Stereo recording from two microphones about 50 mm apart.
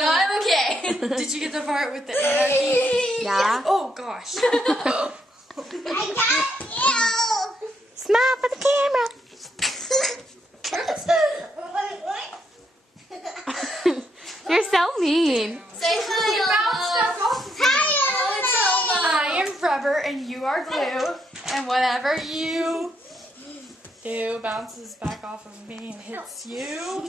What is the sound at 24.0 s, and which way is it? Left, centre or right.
A woman's voice, right.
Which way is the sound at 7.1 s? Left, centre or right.
Centre.